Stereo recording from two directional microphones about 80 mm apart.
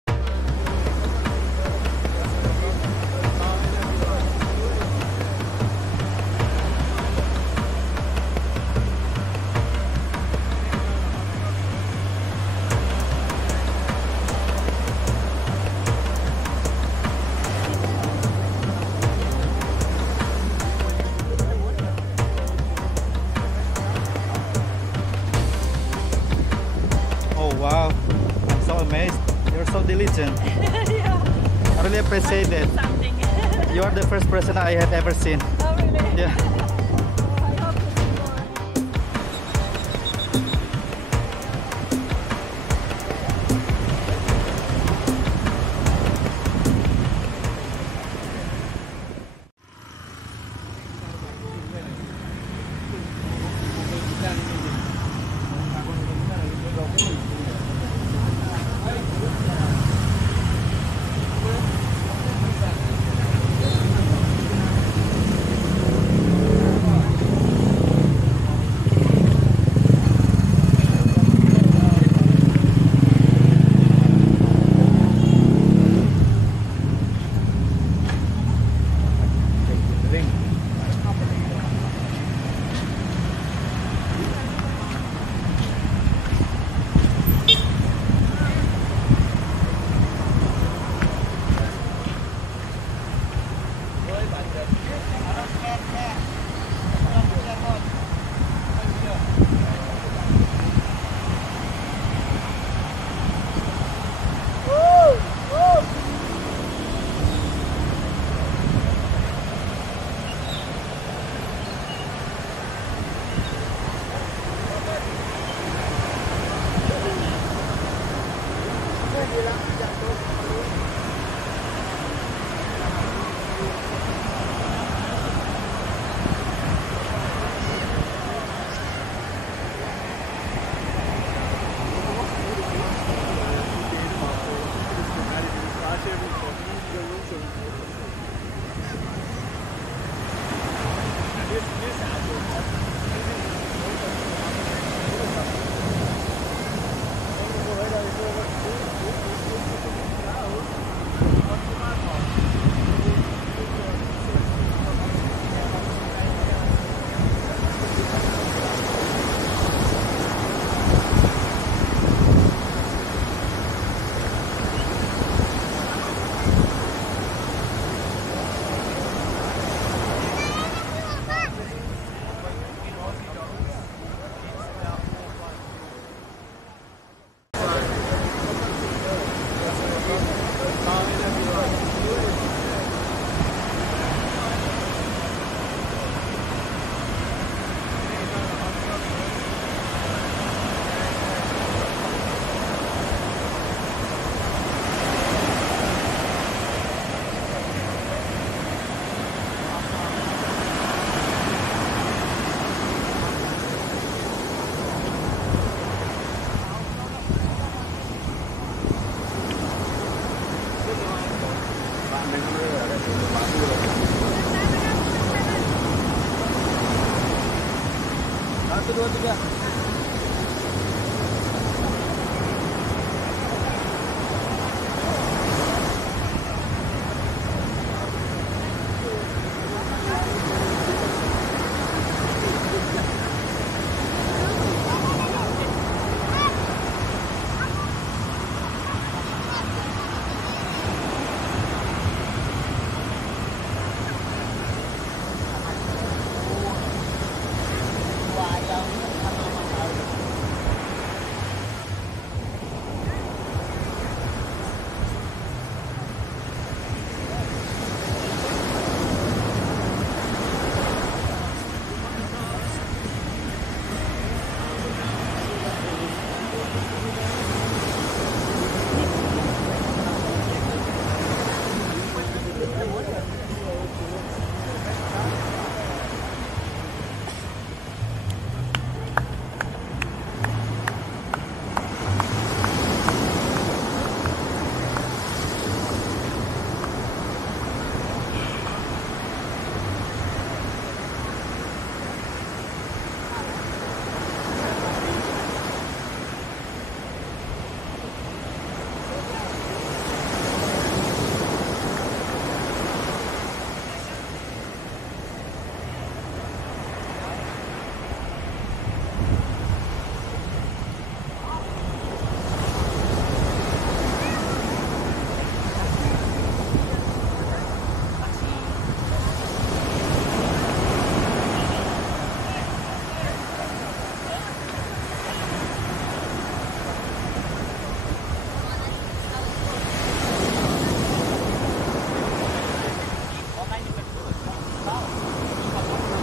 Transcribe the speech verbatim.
Wow, I'm so amazed. You're so diligent. Yeah. I really appreciate it. You are the first person I have ever seen. Oh, really? Yeah. I hope to see more. Satu, dua, tiga.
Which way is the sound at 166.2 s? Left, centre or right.
Left.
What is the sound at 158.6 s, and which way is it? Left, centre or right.
Pink noise, left.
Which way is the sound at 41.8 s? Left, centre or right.
Centre.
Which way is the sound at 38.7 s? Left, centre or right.
Centre.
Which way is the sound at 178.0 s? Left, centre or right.
Left.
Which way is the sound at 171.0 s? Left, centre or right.
Centre.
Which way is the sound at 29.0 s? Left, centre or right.
Centre.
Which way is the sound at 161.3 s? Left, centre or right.
Left.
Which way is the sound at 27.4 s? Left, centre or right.
Centre.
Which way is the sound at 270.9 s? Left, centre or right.
Left.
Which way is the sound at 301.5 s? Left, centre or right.
Left.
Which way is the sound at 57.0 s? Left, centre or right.
Right.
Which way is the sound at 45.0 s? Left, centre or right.
Centre.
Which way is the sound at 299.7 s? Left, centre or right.
Left.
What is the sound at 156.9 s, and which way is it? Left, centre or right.
Waves, left.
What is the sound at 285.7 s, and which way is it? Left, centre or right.
Waves, left.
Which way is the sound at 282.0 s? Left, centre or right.
Left.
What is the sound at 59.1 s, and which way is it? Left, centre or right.
Vehicle, right.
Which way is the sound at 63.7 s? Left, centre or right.
Right.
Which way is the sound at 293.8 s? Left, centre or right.
Left.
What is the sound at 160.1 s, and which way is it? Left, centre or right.
Waves, left.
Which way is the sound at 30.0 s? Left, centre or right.
Centre.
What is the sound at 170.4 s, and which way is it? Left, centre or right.
Vehicle, centre.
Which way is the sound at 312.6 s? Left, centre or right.
Left.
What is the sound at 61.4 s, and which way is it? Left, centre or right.
Vehicle, right.